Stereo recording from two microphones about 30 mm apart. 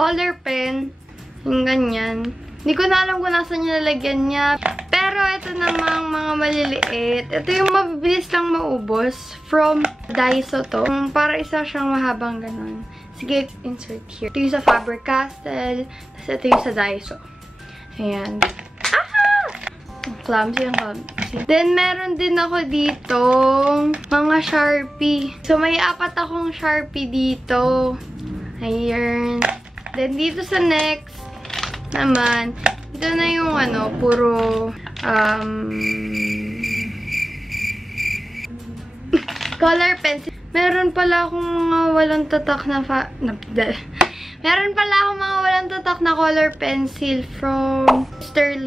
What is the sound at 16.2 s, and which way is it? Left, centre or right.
Speech, centre.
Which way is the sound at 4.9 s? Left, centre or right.
Centre.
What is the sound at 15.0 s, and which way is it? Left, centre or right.
A child's voice, right.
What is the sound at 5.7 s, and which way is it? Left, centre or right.
A child's voice, right.